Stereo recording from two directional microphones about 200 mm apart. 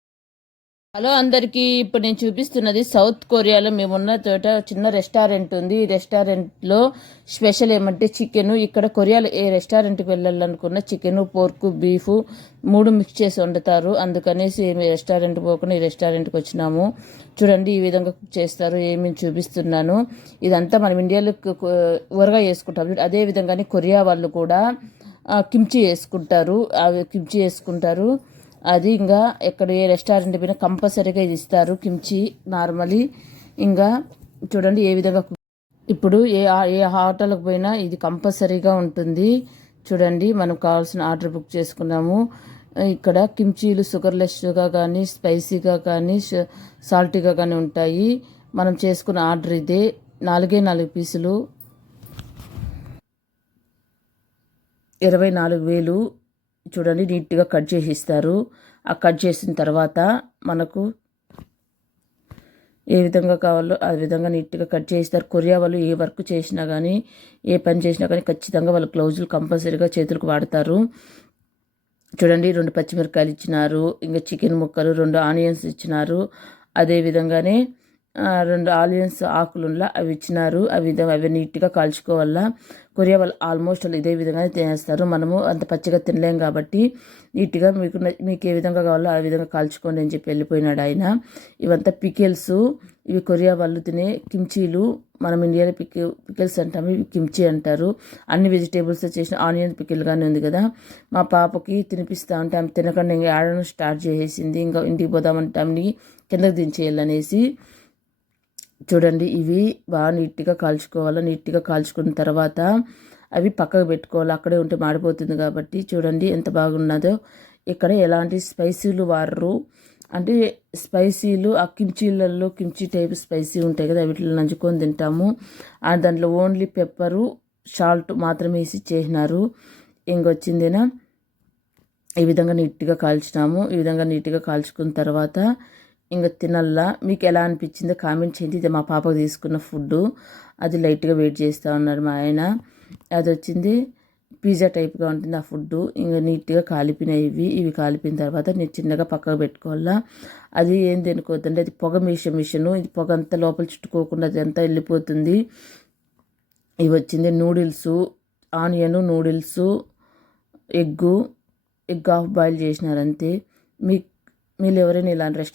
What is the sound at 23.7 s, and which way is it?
A woman's voice, 15° left (ahead or behind).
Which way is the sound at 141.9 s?
15° left (ahead or behind).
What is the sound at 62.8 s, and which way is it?
Speech, 10° left (ahead or behind).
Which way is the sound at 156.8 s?
15° left (ahead or behind).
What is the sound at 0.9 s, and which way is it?
A woman's voice, 25° left (ahead or behind).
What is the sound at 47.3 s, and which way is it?
Speech, 15° left (ahead or behind).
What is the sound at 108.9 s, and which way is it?
Speech, 15° left (ahead or behind).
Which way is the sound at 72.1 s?
10° left (ahead or behind).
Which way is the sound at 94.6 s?
15° left (ahead or behind).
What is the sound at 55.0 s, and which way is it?
Speech, 15° left (ahead or behind).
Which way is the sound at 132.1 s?
10° left (ahead or behind).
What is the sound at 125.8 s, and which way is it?
Speech, 10° left (ahead or behind).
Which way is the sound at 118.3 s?
15° left (ahead or behind).